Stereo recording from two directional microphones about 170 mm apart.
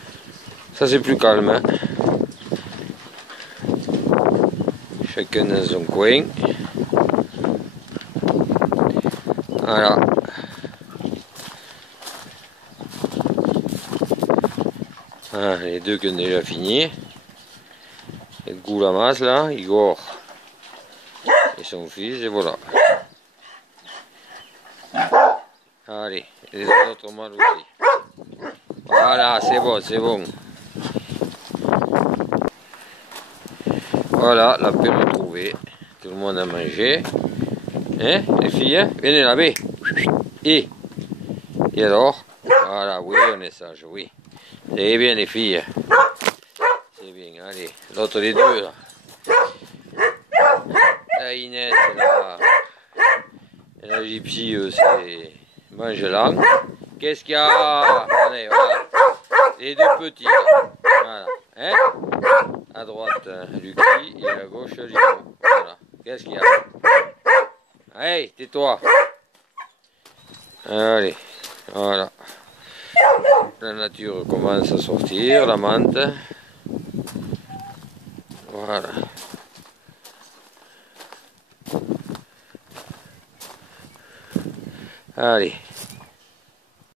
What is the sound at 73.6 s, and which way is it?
Speech, 5° right (ahead or behind).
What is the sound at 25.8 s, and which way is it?
Speech, 5° right (ahead or behind).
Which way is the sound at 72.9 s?
40° left (ahead or behind).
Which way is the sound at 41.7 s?
5° right (ahead or behind).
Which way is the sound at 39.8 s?
5° right (ahead or behind).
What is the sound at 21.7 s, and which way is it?
Speech, 5° right (ahead or behind).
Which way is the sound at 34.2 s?
10° right (ahead or behind).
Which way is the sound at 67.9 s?
10° right (ahead or behind).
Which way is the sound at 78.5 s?
5° right (ahead or behind).